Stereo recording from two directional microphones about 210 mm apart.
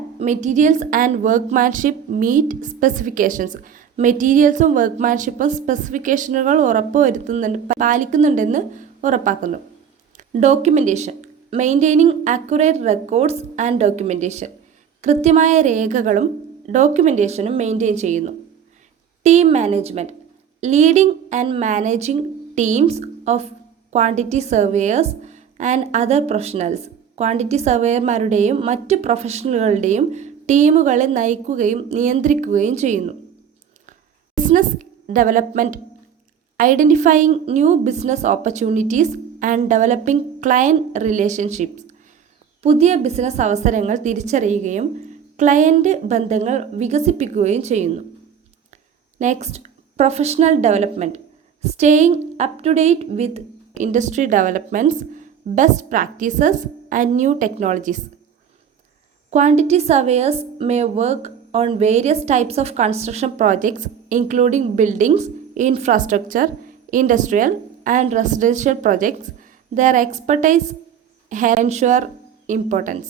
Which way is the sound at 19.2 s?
30° right (ahead or behind).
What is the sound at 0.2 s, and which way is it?
Speech, 35° right (ahead or behind).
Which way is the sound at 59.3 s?
35° right (ahead or behind).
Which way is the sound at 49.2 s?
35° right (ahead or behind).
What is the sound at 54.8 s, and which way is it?
A woman's voice, 35° right (ahead or behind).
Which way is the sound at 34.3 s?
40° right (ahead or behind).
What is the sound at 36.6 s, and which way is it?
A woman's voice, 40° right (ahead or behind).